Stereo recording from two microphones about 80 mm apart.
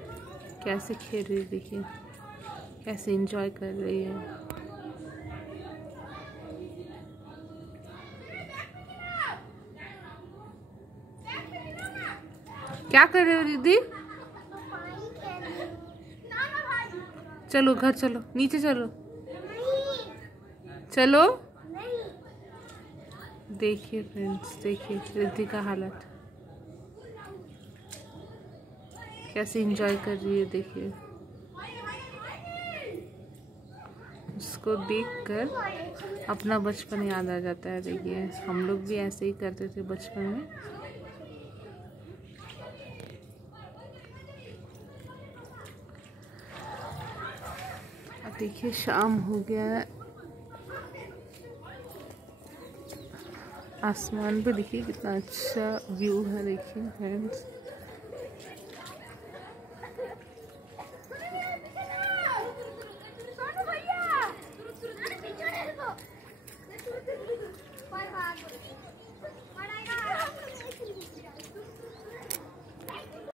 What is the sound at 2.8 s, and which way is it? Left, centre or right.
A woman's voice, centre.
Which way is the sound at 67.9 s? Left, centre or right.
Left.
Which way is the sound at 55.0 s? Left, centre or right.
Right.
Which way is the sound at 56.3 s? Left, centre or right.
Right.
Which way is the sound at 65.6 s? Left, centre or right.
Centre.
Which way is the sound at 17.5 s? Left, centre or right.
Centre.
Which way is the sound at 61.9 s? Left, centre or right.
Right.